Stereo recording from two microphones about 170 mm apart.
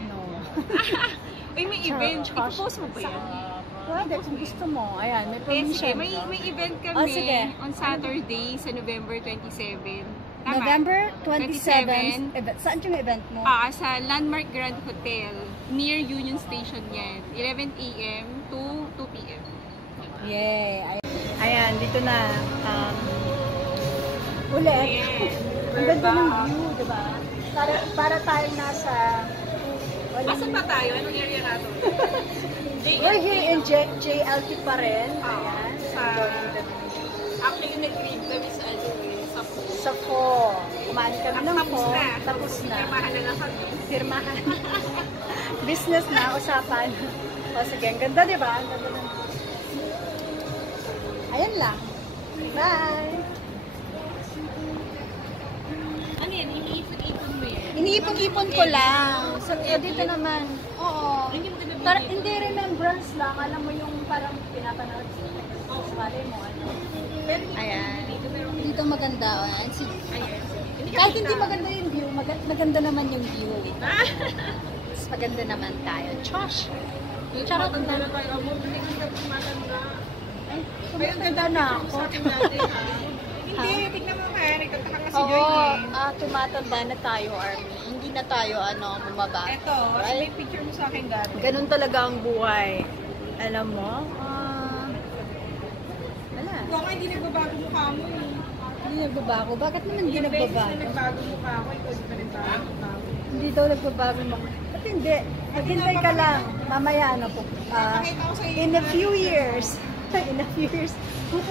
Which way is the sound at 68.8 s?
25° left (ahead or behind).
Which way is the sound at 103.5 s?
15° right (ahead or behind).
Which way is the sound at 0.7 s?
5° left (ahead or behind).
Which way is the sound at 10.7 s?
50° right (ahead or behind).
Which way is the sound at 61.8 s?
10° left (ahead or behind).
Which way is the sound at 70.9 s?
25° left (ahead or behind).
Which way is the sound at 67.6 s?
5° left (ahead or behind).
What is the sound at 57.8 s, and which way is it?
A woman's voice, 5° left (ahead or behind).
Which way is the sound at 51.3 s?
25° right (ahead or behind).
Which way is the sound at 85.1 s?
5° right (ahead or behind).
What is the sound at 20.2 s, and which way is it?
Speech, 30° right (ahead or behind).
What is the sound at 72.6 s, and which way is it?
A woman's voice, 25° left (ahead or behind).